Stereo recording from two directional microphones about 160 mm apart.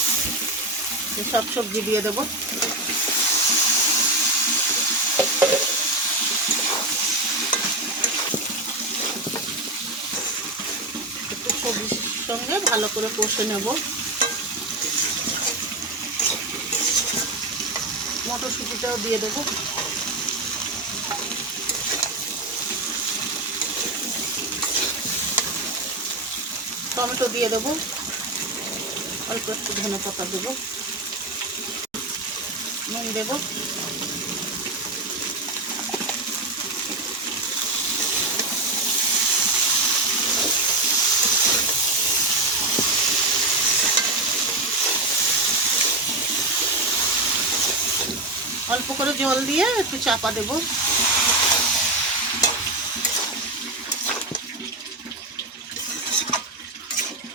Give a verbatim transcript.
সব সবজি দিয়ে দেবো। একটু সবজির সঙ্গে ভালো করে কষে নেব। মটরশুঁটিটাও দিয়ে দেবো। টমেটো দিয়ে দেবো। অল্প একটু ধনে পাতা দেবো। নুন দেবো। অল্প করে জল দিয়ে একটু চাপা দেবো।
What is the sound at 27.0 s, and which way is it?
Frying, 20° right (ahead or behind).